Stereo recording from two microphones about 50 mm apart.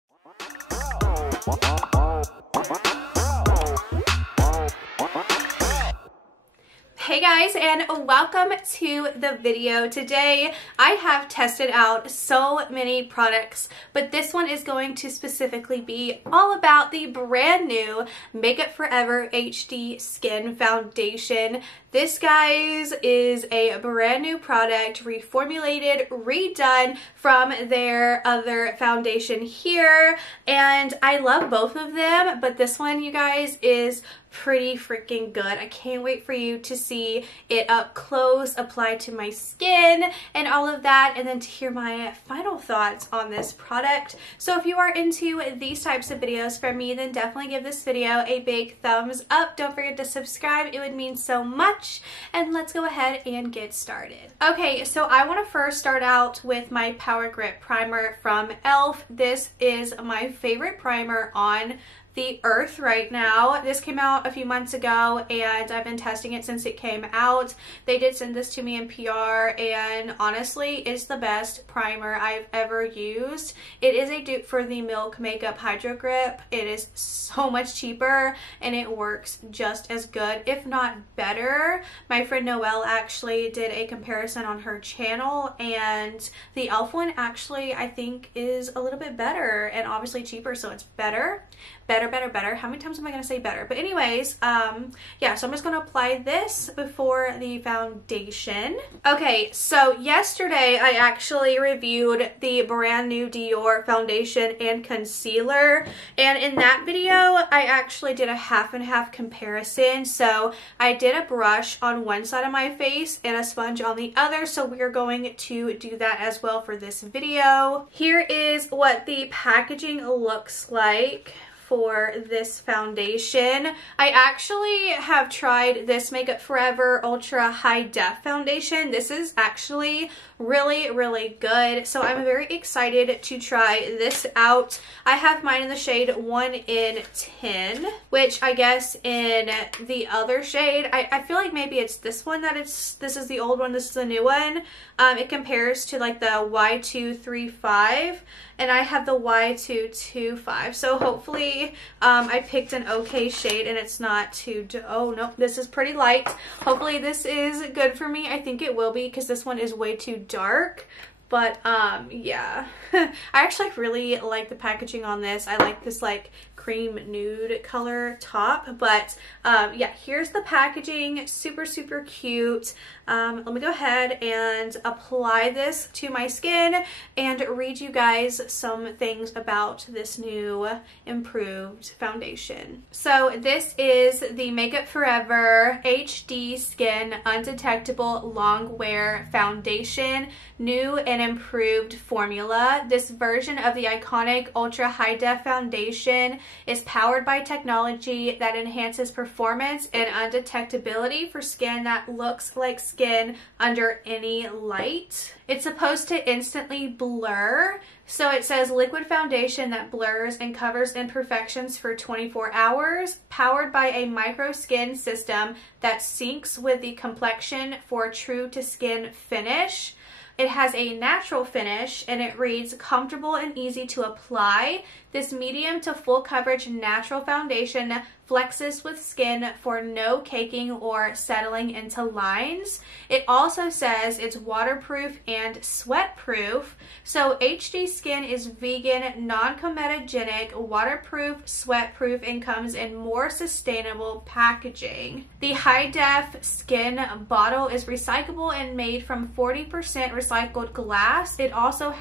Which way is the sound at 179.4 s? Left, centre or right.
Centre.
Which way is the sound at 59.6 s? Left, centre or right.
Right.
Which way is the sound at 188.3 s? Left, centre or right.
Right.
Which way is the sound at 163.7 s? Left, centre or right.
Right.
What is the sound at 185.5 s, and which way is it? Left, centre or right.
A woman's voice, right.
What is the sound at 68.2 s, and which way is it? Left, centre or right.
A woman's voice, right.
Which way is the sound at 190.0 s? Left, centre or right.
Right.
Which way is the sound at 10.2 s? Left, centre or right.
Right.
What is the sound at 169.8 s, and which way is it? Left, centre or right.
A woman's voice, right.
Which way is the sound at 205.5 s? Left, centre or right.
Right.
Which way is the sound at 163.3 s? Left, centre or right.
Centre.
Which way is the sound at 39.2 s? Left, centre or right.
Centre.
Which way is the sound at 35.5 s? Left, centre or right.
Right.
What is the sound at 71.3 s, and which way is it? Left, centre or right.
A woman's voice, centre.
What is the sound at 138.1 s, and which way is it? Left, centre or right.
Speech, centre.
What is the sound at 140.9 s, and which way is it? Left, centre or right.
Speech, centre.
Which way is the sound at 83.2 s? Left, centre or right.
Right.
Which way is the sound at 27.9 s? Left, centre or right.
Centre.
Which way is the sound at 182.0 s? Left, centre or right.
Centre.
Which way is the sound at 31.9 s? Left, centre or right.
Centre.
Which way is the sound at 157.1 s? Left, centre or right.
Centre.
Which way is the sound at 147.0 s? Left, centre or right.
Centre.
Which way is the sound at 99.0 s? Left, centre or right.
Centre.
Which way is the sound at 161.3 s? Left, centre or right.
Right.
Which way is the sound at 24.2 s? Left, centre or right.
Centre.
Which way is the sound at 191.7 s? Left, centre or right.
Right.